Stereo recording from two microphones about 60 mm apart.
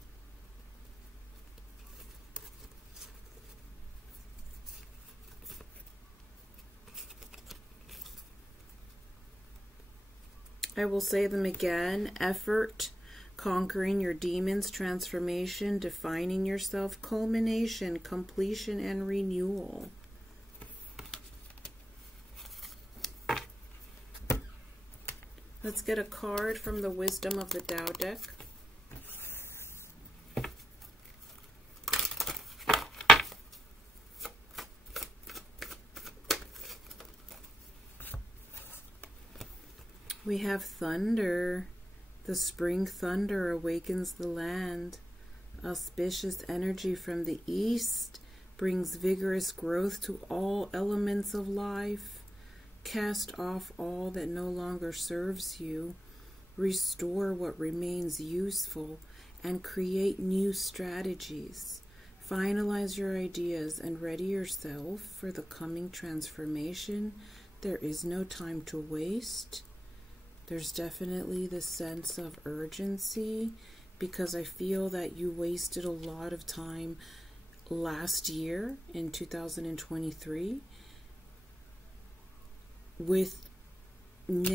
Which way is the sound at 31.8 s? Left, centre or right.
Centre.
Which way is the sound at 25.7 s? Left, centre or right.
Centre.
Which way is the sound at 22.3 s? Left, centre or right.
Centre.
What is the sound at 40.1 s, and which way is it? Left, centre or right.
Speech, centre.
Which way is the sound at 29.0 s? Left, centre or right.
Left.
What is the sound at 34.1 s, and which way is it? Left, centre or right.
Shuffling cards, centre.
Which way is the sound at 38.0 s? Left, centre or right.
Left.